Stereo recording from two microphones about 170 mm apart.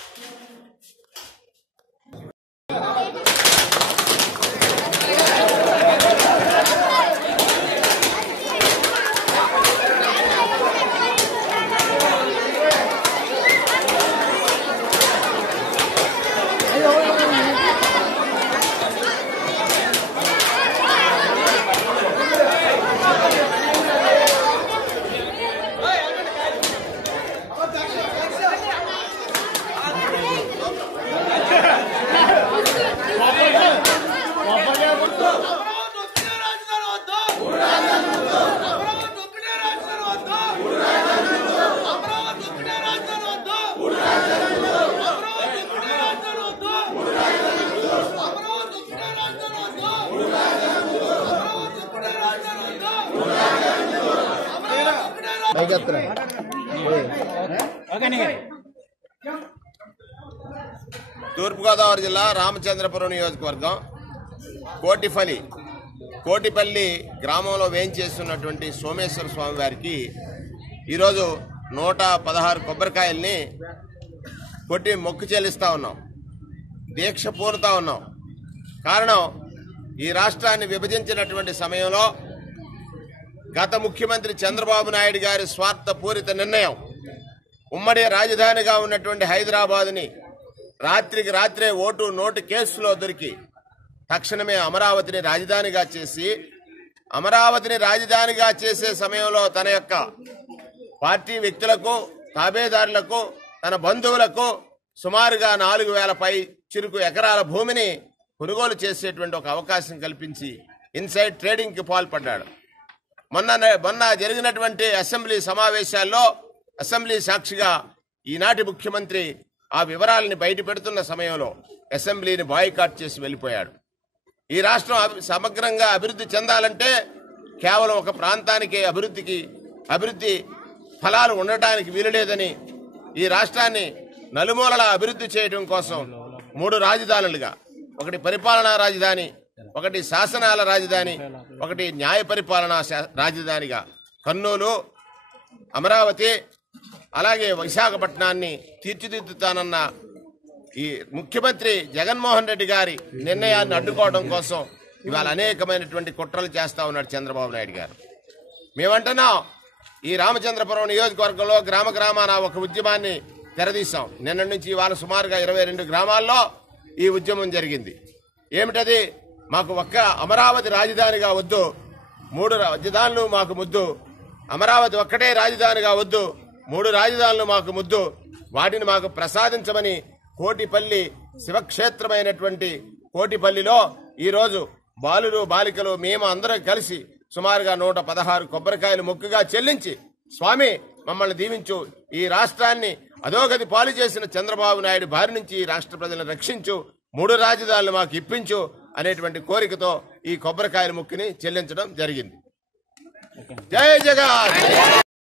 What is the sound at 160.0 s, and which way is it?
A man's voice, 5° left (ahead or behind).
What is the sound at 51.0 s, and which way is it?
Chatter, 25° left (ahead or behind).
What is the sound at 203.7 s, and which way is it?
Speech, 5° left (ahead or behind).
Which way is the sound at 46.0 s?
10° left (ahead or behind).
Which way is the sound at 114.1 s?
5° left (ahead or behind).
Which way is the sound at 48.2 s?
25° left (ahead or behind).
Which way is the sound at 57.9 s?
35° left (ahead or behind).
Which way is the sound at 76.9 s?
10° left (ahead or behind).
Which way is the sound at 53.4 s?
Centre (ahead or behind).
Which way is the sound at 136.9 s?
5° left (ahead or behind).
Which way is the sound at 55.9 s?
5° right (ahead or behind).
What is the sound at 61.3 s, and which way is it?
A man's voice, 10° left (ahead or behind).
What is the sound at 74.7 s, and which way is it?
A man's voice, 10° left (ahead or behind).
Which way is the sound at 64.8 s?
5° left (ahead or behind).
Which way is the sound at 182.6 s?
15° left (ahead or behind).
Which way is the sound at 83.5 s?
5° left (ahead or behind).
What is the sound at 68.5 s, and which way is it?
A man's voice, 5° left (ahead or behind).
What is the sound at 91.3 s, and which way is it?
A man's voice, 10° left (ahead or behind).